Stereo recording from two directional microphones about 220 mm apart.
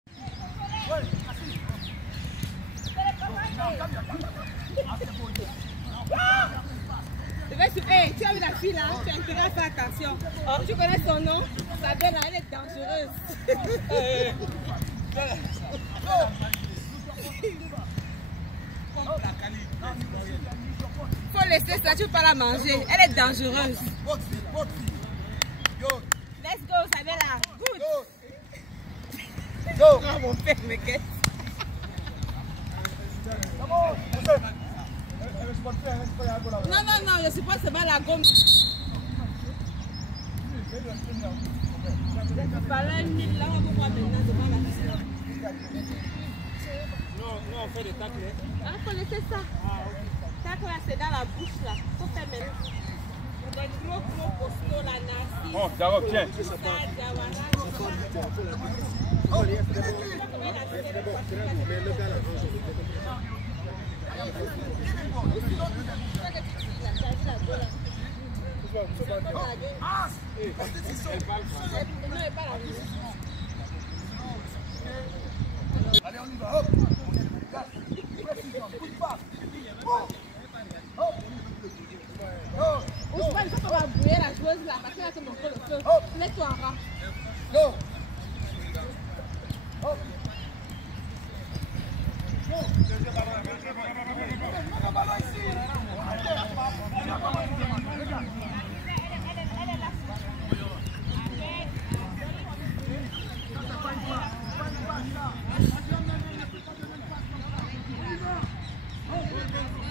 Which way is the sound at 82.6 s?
15° left (ahead or behind).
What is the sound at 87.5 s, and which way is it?
Speech, 20° left (ahead or behind).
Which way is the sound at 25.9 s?
40° right (ahead or behind).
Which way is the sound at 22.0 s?
50° right (ahead or behind).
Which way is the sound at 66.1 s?
20° left (ahead or behind).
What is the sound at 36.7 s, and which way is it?
Speech, 25° left (ahead or behind).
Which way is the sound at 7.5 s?
50° left (ahead or behind).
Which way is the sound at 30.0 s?
50° right (ahead or behind).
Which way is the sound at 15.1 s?
40° left (ahead or behind).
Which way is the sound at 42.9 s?
25° left (ahead or behind).